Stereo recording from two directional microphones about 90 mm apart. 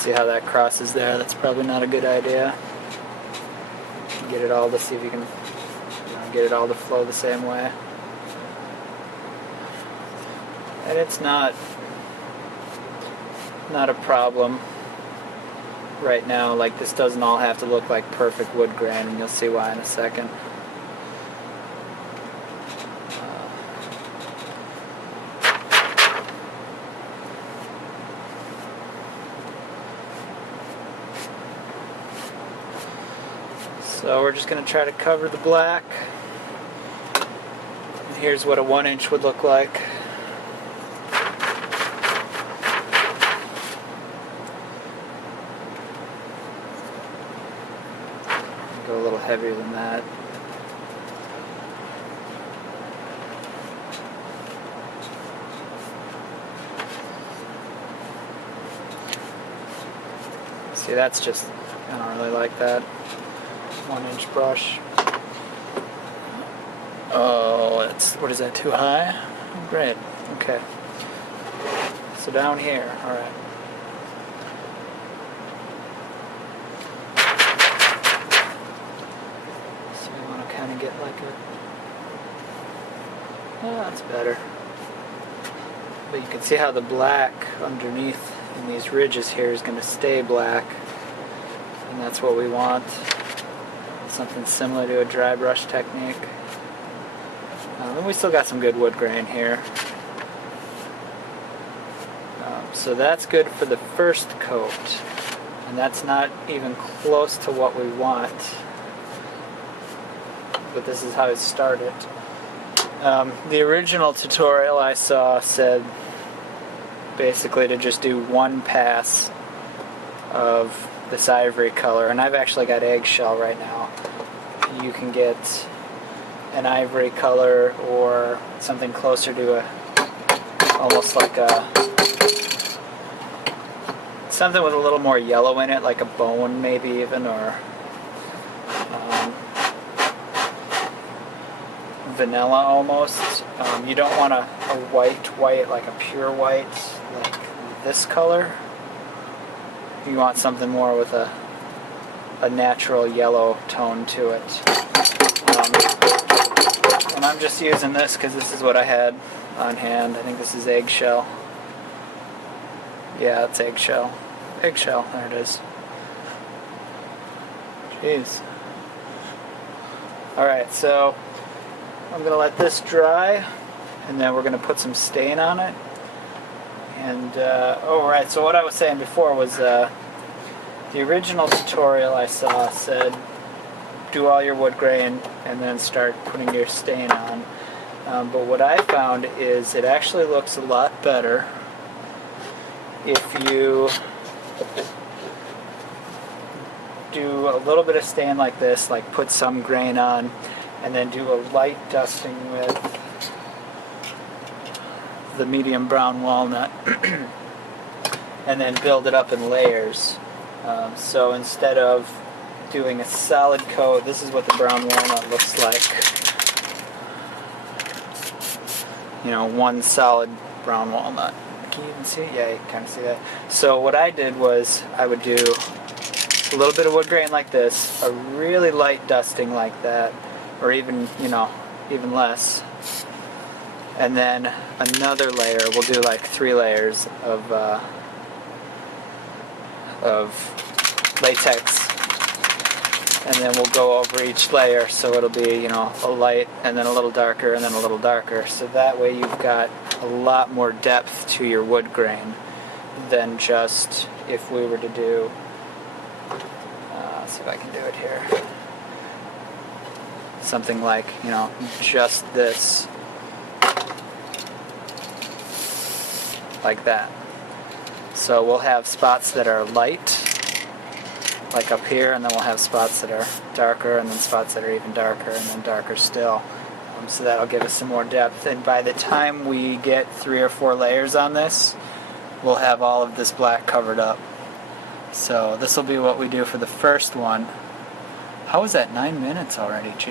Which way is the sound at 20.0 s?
50° right (ahead or behind).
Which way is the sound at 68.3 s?
25° right (ahead or behind).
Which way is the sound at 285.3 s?
25° right (ahead or behind).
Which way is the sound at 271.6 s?
50° right (ahead or behind).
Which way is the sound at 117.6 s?
35° right (ahead or behind).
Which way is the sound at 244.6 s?
60° right (ahead or behind).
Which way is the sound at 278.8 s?
30° right (ahead or behind).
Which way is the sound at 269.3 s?
55° right (ahead or behind).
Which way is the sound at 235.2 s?
60° right (ahead or behind).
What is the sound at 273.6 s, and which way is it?
Speech, 55° right (ahead or behind).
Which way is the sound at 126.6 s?
45° right (ahead or behind).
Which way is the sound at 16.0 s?
40° right (ahead or behind).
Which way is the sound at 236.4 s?
45° right (ahead or behind).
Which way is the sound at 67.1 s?
30° right (ahead or behind).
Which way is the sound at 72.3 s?
45° right (ahead or behind).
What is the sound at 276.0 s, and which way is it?
Speech, 20° right (ahead or behind).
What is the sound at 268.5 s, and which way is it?
Speech, 25° right (ahead or behind).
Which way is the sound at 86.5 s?
25° right (ahead or behind).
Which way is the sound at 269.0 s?
45° right (ahead or behind).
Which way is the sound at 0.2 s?
45° right (ahead or behind).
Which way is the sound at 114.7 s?
35° right (ahead or behind).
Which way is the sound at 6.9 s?
35° right (ahead or behind).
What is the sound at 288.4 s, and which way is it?
Speech, 25° right (ahead or behind).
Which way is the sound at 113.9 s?
25° right (ahead or behind).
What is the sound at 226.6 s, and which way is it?
Speech, 55° right (ahead or behind).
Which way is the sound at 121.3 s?
45° right (ahead or behind).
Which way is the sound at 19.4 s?
35° right (ahead or behind).